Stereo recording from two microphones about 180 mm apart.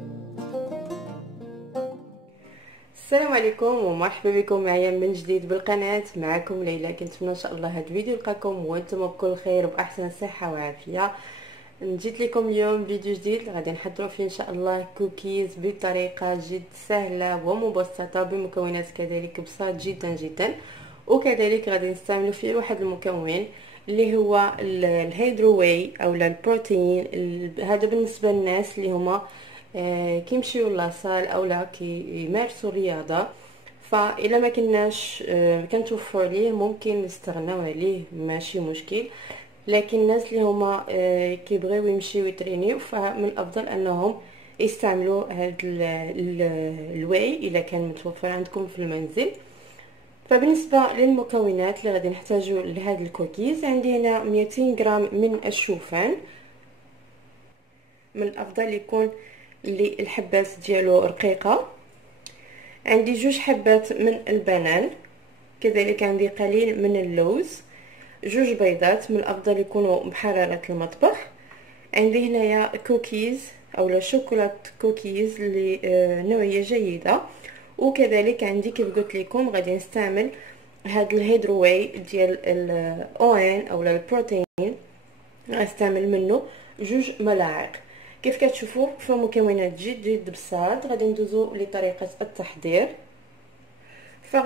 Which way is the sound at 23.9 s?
30° right (ahead or behind).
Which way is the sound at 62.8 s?
50° right (ahead or behind).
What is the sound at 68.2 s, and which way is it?
Speech, 50° right (ahead or behind).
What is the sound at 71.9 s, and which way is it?
Speech, 45° right (ahead or behind).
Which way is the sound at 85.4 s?
45° right (ahead or behind).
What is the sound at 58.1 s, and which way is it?
Speech, 45° right (ahead or behind).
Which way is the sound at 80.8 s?
35° right (ahead or behind).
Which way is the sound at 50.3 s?
30° right (ahead or behind).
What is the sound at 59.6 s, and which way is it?
A woman's voice, 40° right (ahead or behind).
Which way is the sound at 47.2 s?
35° right (ahead or behind).